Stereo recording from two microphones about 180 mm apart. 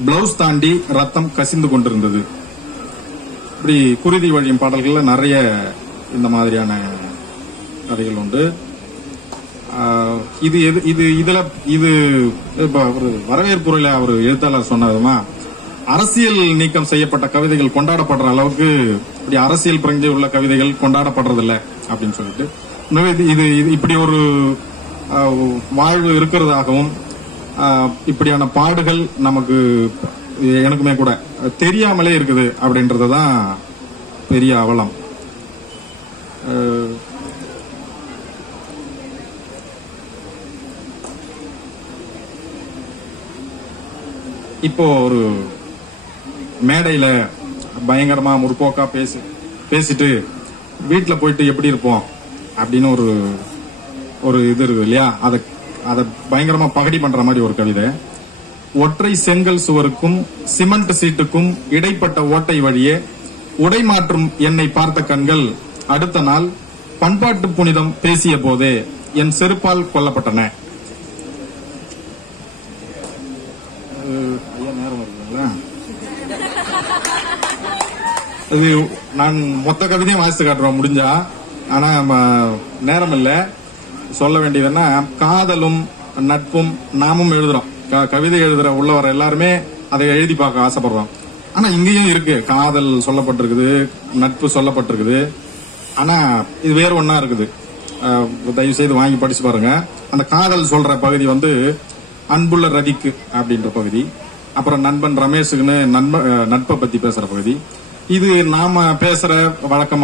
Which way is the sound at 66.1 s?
35° right (ahead or behind).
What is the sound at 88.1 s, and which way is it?
Speech, 35° right (ahead or behind).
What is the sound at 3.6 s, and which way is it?
A man's voice, 35° right (ahead or behind).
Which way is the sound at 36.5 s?
35° right (ahead or behind).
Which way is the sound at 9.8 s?
30° right (ahead or behind).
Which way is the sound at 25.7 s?
35° right (ahead or behind).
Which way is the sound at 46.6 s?
35° right (ahead or behind).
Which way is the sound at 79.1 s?
35° right (ahead or behind).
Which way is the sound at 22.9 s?
35° right (ahead or behind).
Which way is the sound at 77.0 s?
20° left (ahead or behind).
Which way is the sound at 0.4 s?
35° right (ahead or behind).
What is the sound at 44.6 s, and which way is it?
Speech, 35° right (ahead or behind).